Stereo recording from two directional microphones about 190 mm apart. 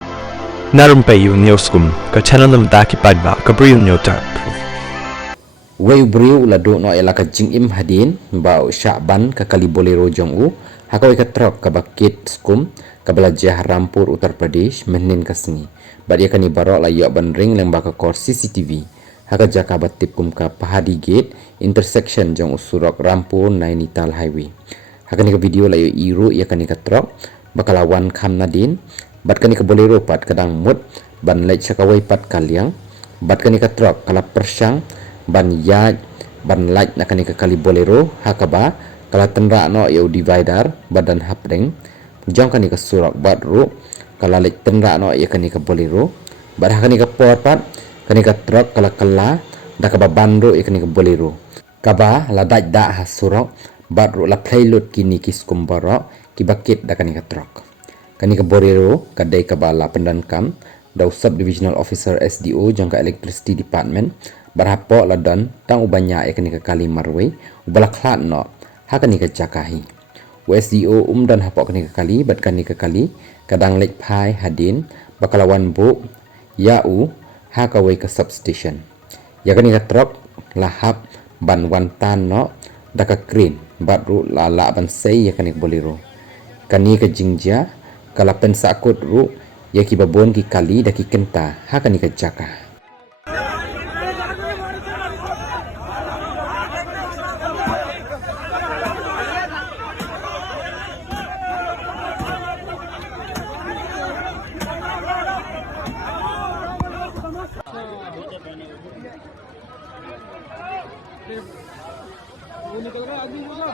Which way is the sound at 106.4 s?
15° left (ahead or behind).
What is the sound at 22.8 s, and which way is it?
Speech, 40° right (ahead or behind).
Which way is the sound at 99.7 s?
15° right (ahead or behind).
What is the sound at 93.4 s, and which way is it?
Hubbub, 15° right (ahead or behind).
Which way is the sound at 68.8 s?
45° right (ahead or behind).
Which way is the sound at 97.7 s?
15° right (ahead or behind).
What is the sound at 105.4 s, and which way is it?
Hubbub, 15° right (ahead or behind).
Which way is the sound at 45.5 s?
45° right (ahead or behind).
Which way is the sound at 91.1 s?
45° right (ahead or behind).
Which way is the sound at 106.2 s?
35° left (ahead or behind).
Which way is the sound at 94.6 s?
15° right (ahead or behind).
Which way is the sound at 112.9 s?
40° left (ahead or behind).